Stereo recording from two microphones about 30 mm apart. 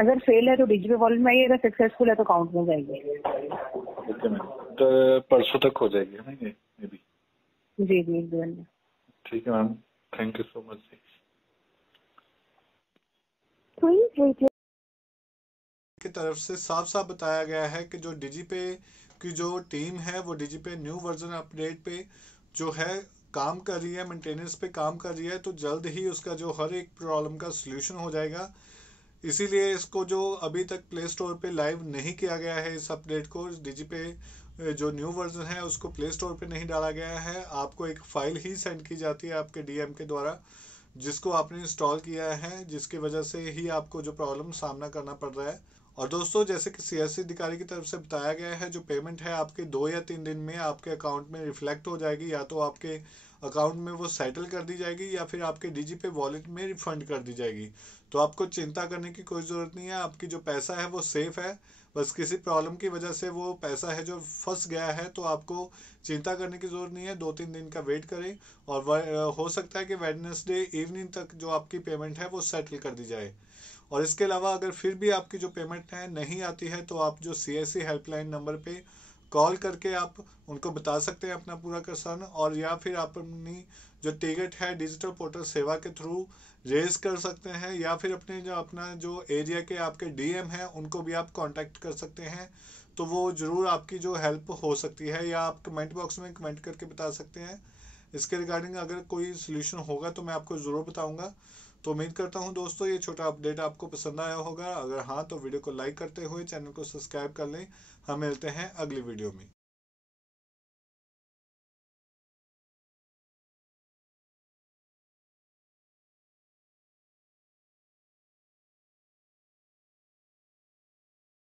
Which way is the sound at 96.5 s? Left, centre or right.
Left.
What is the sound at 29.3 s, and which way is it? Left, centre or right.
Speech, left.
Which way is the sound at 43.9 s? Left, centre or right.
Left.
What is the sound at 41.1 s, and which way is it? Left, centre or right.
Speech, left.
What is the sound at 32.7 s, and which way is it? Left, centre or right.
Speech, left.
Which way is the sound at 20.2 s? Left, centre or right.
Left.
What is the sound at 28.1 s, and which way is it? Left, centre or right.
Speech, left.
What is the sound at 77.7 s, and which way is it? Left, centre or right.
Speech, left.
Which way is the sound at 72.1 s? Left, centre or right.
Left.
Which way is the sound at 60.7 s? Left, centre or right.
Left.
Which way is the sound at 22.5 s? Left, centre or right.
Left.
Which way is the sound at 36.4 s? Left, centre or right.
Left.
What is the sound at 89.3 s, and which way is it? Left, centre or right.
Speech, left.